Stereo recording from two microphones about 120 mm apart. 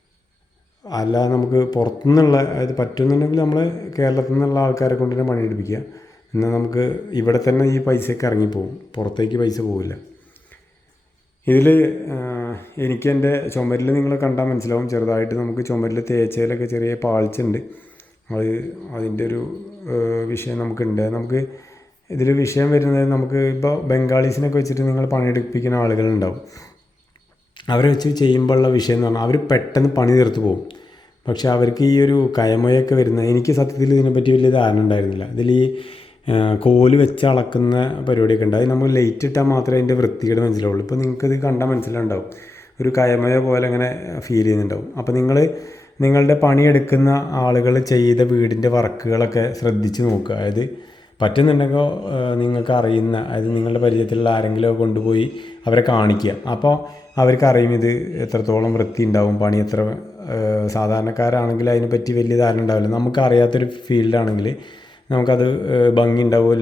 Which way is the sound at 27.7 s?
35° left (ahead or behind).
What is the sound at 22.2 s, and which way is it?
Speech, 25° left (ahead or behind).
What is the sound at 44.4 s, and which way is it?
Speech, 25° left (ahead or behind).